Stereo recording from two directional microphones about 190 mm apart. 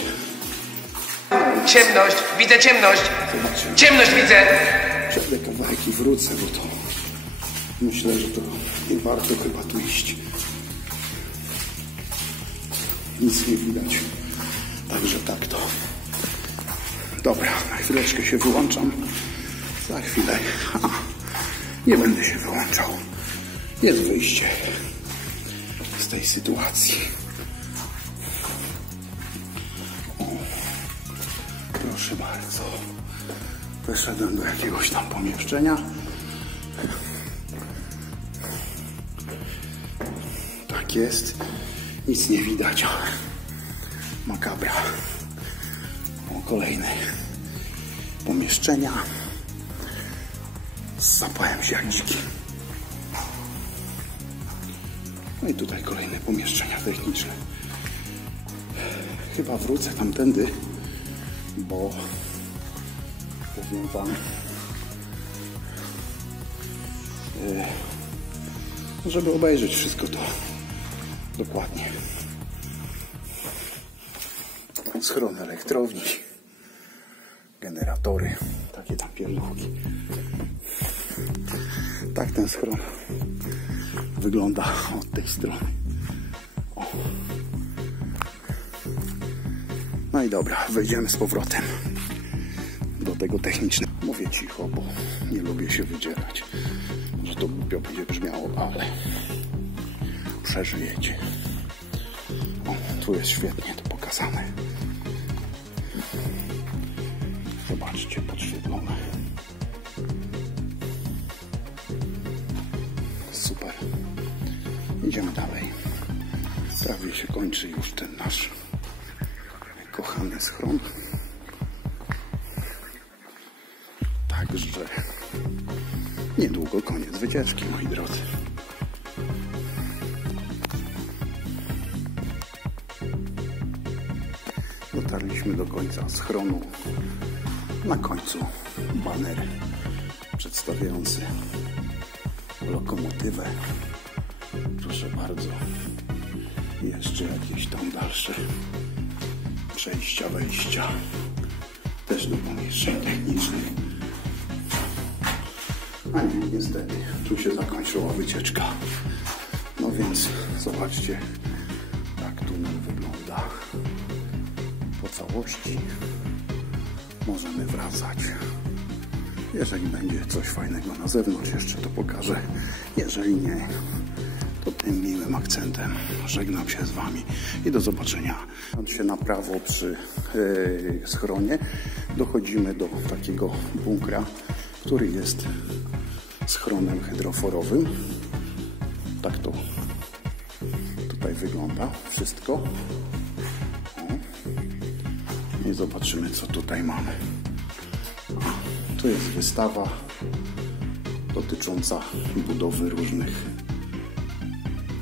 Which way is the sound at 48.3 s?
30° left (ahead or behind).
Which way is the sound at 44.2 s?
20° left (ahead or behind).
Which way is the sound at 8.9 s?
40° left (ahead or behind).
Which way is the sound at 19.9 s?
Centre (ahead or behind).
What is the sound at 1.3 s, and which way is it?
Speech, centre (ahead or behind).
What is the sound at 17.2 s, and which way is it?
Speech, 5° left (ahead or behind).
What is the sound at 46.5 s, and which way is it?
Speech, 30° left (ahead or behind).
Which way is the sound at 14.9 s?
30° left (ahead or behind).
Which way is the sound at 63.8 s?
Centre (ahead or behind).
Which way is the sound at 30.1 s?
35° left (ahead or behind).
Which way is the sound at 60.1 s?
35° left (ahead or behind).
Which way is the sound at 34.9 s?
35° left (ahead or behind).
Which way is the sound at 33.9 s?
15° left (ahead or behind).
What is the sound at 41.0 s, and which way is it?
Speech, 20° left (ahead or behind).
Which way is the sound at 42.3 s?
40° left (ahead or behind).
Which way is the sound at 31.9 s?
35° left (ahead or behind).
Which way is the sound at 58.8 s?
35° left (ahead or behind).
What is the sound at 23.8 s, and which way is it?
Speech, 35° left (ahead or behind).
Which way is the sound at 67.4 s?
30° left (ahead or behind).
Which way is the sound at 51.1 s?
15° left (ahead or behind).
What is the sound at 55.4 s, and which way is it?
Speech, 35° left (ahead or behind).